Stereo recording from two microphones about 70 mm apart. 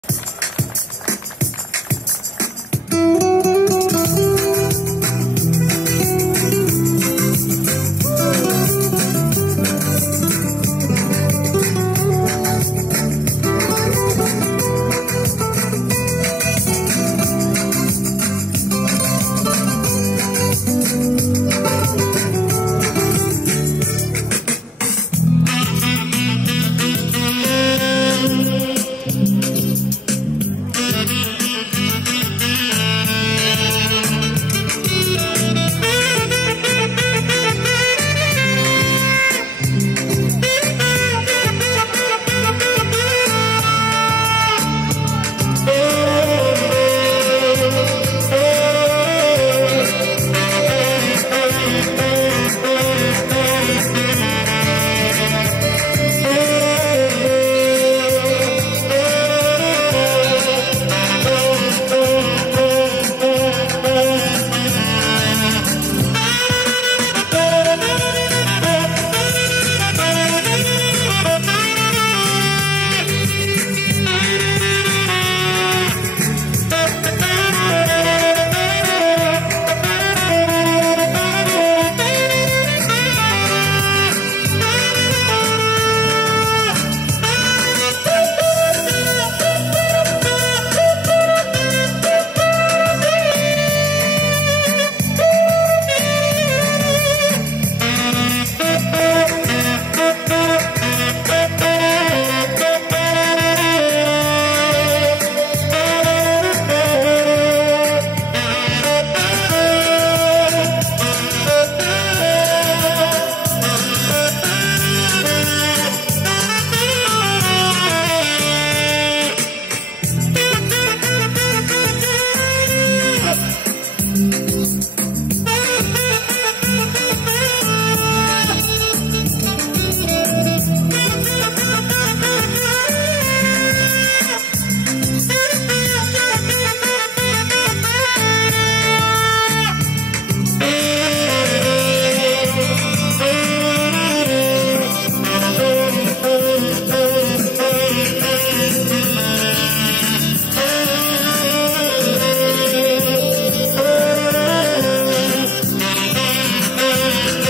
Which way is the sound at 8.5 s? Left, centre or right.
Right.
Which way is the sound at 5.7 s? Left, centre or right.
Right.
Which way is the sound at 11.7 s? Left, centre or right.
Centre.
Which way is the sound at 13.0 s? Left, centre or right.
Right.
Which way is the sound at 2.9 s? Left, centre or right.
Right.